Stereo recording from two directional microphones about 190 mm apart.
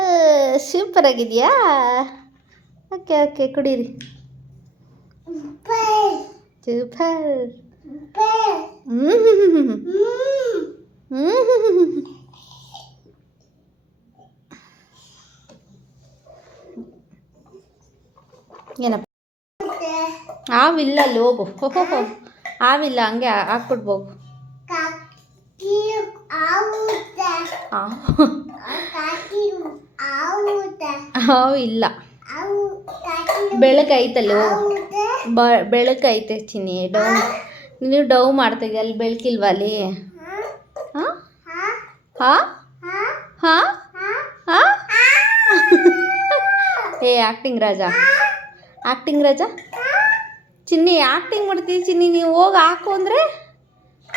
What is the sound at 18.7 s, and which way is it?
Speech, 25° right (ahead or behind).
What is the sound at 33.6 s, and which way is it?
Speech, centre (ahead or behind).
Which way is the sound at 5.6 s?
10° left (ahead or behind).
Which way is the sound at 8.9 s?
15° right (ahead or behind).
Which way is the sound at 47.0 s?
10° right (ahead or behind).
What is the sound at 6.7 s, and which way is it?
A child's voice, 15° right (ahead or behind).